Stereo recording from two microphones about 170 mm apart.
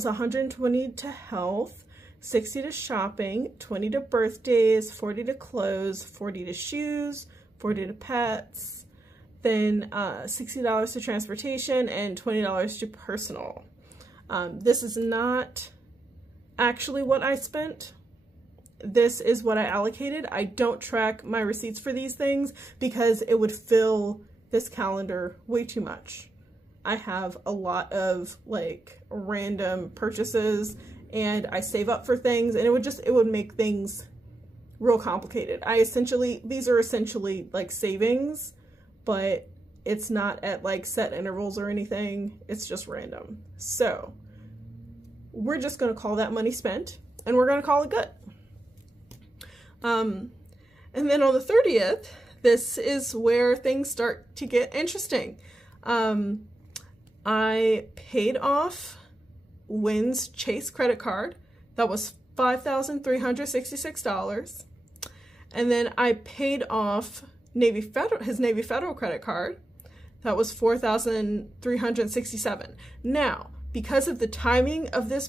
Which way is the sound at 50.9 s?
Centre (ahead or behind).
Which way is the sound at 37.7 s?
15° right (ahead or behind).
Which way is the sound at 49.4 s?
Centre (ahead or behind).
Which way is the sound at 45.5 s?
15° right (ahead or behind).